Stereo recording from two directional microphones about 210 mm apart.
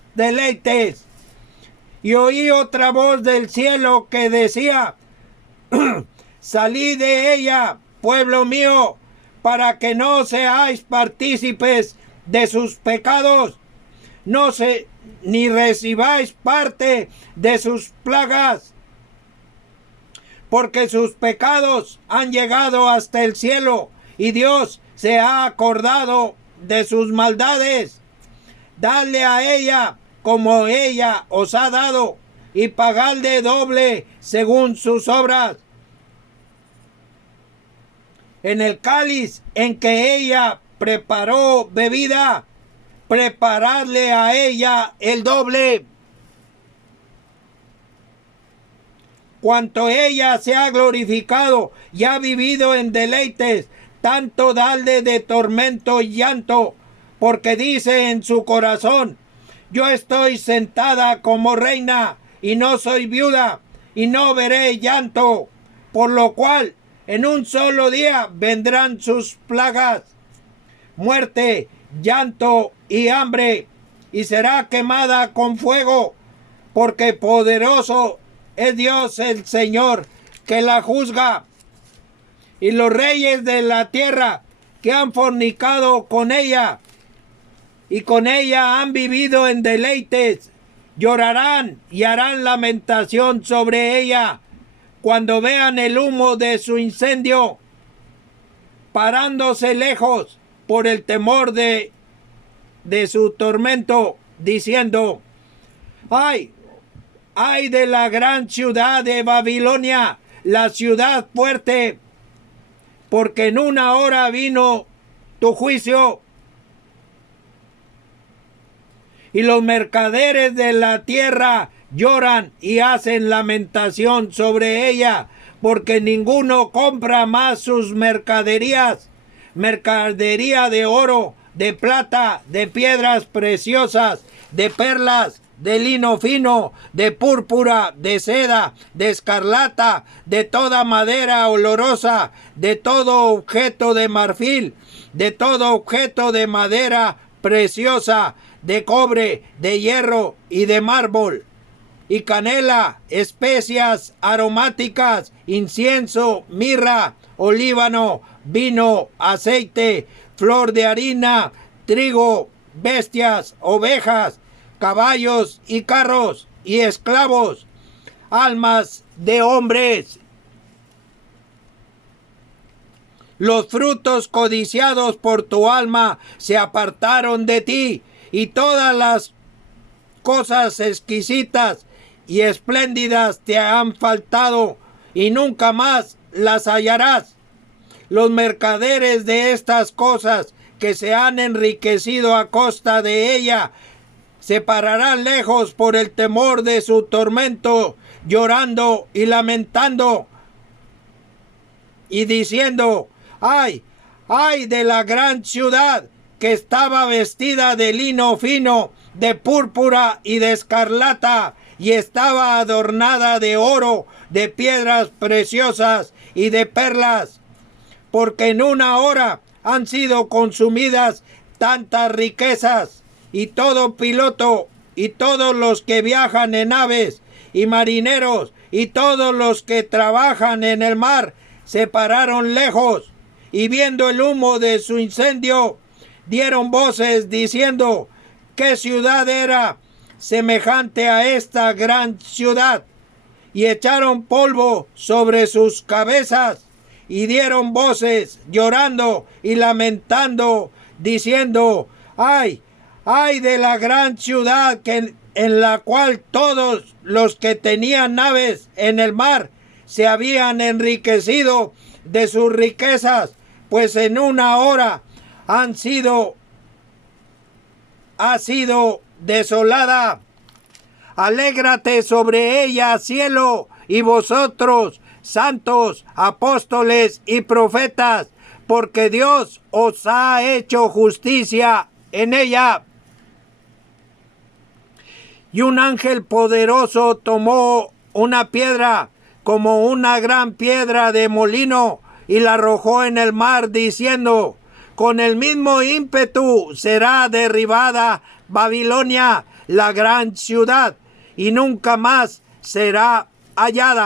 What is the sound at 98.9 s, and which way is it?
A man's voice, 35° right (ahead or behind).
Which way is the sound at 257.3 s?
25° right (ahead or behind).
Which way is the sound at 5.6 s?
30° right (ahead or behind).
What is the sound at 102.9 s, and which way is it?
A man's voice, 35° right (ahead or behind).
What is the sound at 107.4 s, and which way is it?
A man's voice, 35° right (ahead or behind).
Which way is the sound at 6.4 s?
30° right (ahead or behind).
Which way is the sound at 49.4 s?
30° right (ahead or behind).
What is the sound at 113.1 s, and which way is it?
A man's voice, 35° right (ahead or behind).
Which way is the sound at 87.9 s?
30° right (ahead or behind).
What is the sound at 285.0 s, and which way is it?
A man's voice, 10° right (ahead or behind).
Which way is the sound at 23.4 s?
30° right (ahead or behind).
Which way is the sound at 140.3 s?
25° right (ahead or behind).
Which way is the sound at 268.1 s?
25° right (ahead or behind).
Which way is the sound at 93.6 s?
35° right (ahead or behind).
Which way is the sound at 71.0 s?
30° right (ahead or behind).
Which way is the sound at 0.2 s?
30° right (ahead or behind).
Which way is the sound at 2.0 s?
30° right (ahead or behind).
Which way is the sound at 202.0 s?
25° right (ahead or behind).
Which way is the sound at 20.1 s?
30° right (ahead or behind).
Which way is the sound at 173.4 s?
25° right (ahead or behind).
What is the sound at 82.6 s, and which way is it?
A man's voice, 35° right (ahead or behind).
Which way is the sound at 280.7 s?
15° right (ahead or behind).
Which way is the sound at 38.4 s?
30° right (ahead or behind).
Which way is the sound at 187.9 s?
30° right (ahead or behind).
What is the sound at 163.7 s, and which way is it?
A man's voice, 30° right (ahead or behind).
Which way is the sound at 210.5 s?
30° right (ahead or behind).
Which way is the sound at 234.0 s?
30° right (ahead or behind).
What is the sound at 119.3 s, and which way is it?
Speech, 35° right (ahead or behind).